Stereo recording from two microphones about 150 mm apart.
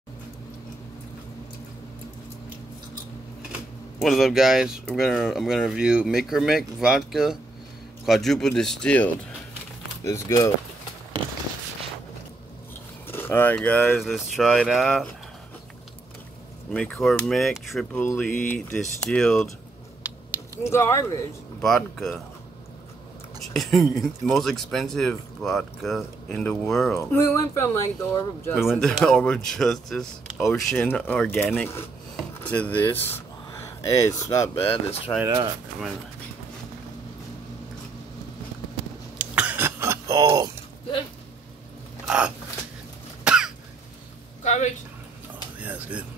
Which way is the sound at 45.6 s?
10° right (ahead or behind).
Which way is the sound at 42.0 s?
5° right (ahead or behind).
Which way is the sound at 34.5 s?
40° left (ahead or behind).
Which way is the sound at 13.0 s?
15° left (ahead or behind).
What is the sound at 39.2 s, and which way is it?
Cough, 10° right (ahead or behind).